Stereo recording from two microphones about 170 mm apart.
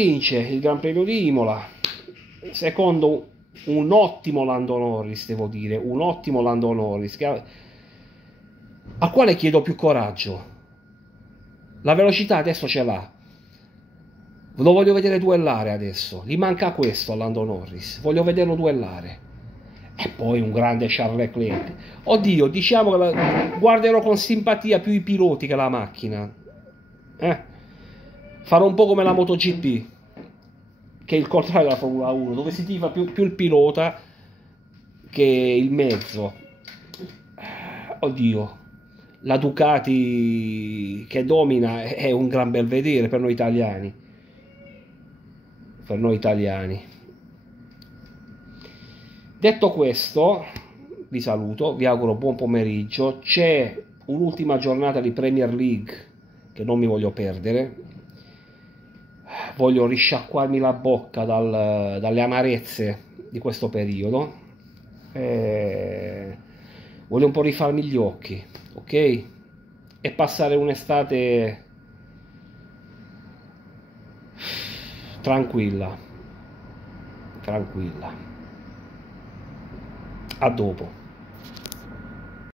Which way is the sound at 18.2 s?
10° right (ahead or behind).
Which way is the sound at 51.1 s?
Centre (ahead or behind).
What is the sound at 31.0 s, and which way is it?
A man's voice, 10° right (ahead or behind).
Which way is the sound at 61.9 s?
5° right (ahead or behind).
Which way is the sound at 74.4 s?
10° right (ahead or behind).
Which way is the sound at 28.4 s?
Centre (ahead or behind).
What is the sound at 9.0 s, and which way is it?
Speech, centre (ahead or behind).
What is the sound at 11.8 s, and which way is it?
Speech, 5° left (ahead or behind).